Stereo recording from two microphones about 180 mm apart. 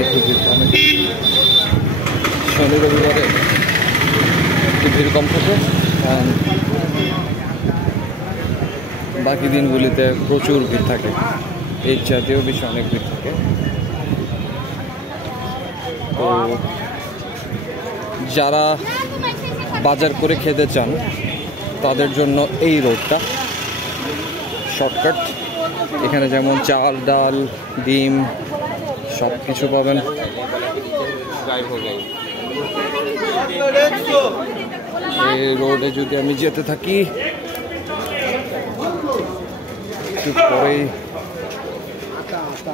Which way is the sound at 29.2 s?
55° left (ahead or behind).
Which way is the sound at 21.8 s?
40° left (ahead or behind).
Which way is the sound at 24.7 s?
50° left (ahead or behind).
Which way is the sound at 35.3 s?
25° left (ahead or behind).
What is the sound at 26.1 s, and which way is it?
Speech, 55° left (ahead or behind).